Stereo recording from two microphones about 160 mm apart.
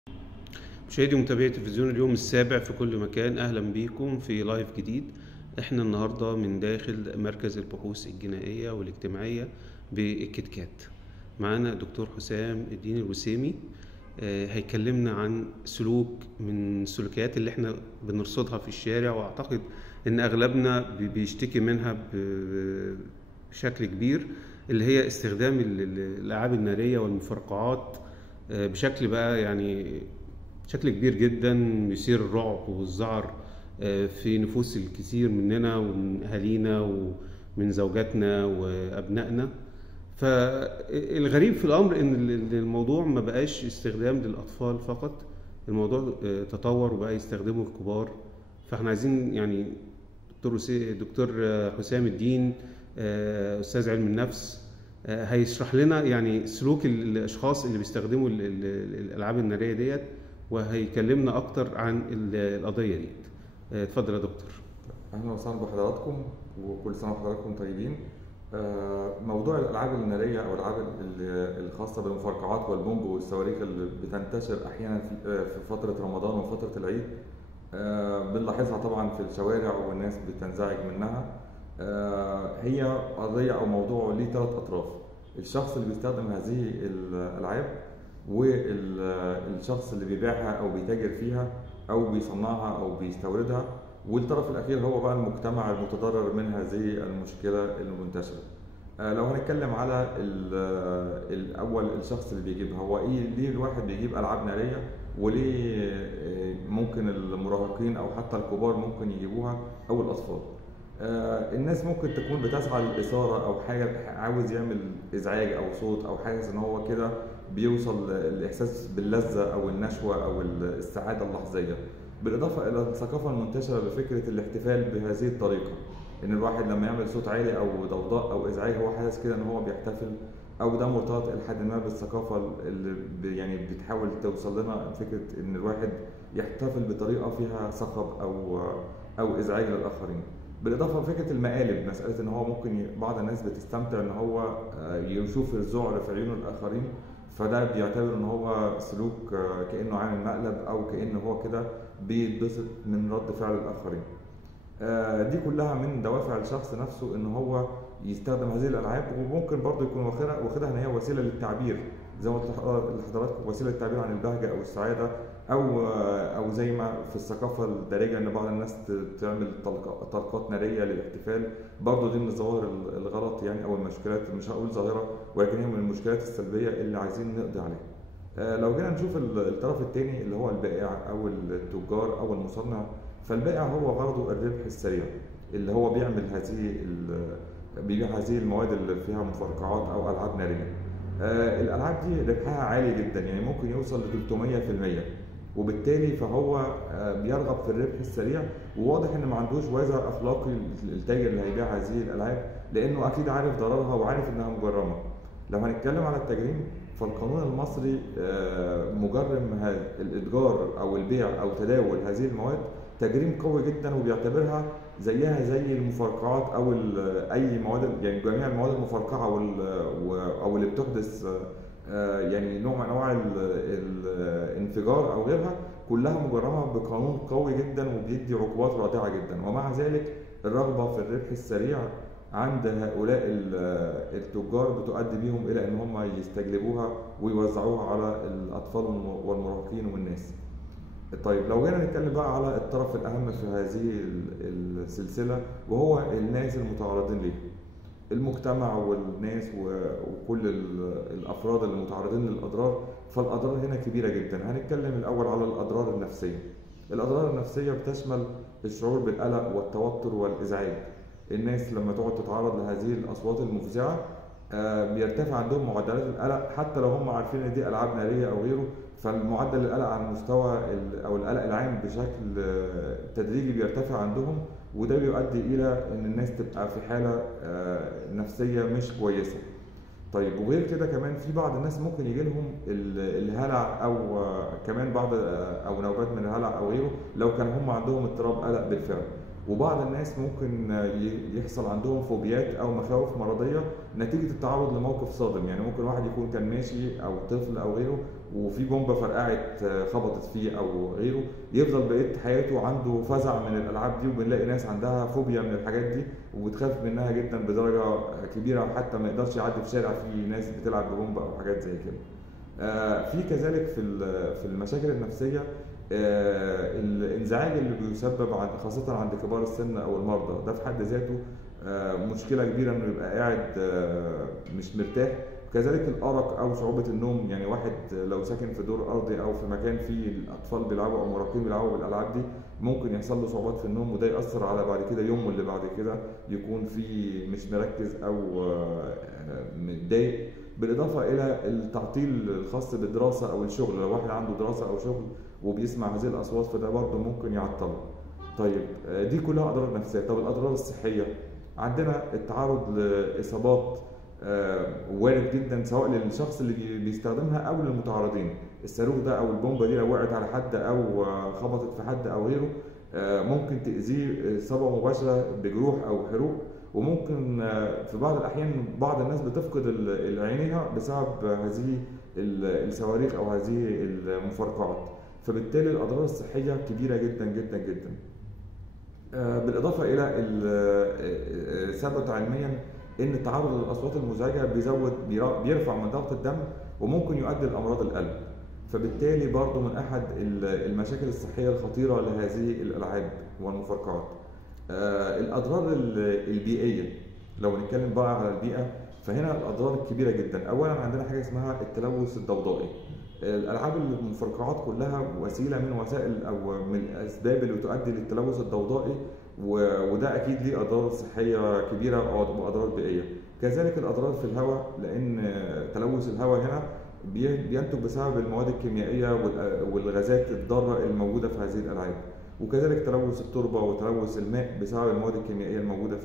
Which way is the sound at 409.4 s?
20° right (ahead or behind).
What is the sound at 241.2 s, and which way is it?
A man's voice, 20° right (ahead or behind).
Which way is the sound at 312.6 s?
20° right (ahead or behind).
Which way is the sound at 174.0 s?
15° right (ahead or behind).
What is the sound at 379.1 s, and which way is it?
A man's voice, 20° right (ahead or behind).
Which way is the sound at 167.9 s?
20° right (ahead or behind).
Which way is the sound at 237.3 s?
20° right (ahead or behind).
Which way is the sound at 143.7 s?
15° right (ahead or behind).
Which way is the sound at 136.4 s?
15° right (ahead or behind).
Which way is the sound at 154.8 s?
15° right (ahead or behind).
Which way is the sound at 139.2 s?
15° right (ahead or behind).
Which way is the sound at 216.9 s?
20° right (ahead or behind).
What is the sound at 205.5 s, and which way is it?
Speech, 20° right (ahead or behind).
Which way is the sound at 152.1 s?
15° right (ahead or behind).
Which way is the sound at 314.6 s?
20° right (ahead or behind).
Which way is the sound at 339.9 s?
20° right (ahead or behind).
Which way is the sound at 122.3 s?
15° right (ahead or behind).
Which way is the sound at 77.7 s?
15° right (ahead or behind).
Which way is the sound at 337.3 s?
20° right (ahead or behind).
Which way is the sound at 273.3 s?
20° right (ahead or behind).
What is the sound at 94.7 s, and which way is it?
Speech, 15° right (ahead or behind).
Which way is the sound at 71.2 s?
15° right (ahead or behind).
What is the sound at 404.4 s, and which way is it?
Speech, 20° right (ahead or behind).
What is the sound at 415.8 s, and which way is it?
A man's voice, 20° right (ahead or behind).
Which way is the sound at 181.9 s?
20° right (ahead or behind).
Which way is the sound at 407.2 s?
15° right (ahead or behind).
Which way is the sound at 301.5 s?
20° right (ahead or behind).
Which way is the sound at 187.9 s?
20° right (ahead or behind).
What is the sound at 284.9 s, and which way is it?
A man's voice, 20° right (ahead or behind).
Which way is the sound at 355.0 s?
15° right (ahead or behind).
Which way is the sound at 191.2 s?
20° right (ahead or behind).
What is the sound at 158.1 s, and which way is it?
A man's voice, 15° right (ahead or behind).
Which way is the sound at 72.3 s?
15° right (ahead or behind).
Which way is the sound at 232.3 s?
20° right (ahead or behind).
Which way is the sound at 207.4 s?
20° right (ahead or behind).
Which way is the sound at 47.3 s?
5° right (ahead or behind).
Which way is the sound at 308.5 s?
20° right (ahead or behind).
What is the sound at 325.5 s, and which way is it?
A man's voice, 20° right (ahead or behind).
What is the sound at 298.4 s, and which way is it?
A man's voice, 20° right (ahead or behind).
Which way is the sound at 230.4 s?
20° right (ahead or behind).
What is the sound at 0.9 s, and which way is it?
A man's voice, 15° right (ahead or behind).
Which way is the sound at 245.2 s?
20° right (ahead or behind).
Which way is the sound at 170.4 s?
15° right (ahead or behind).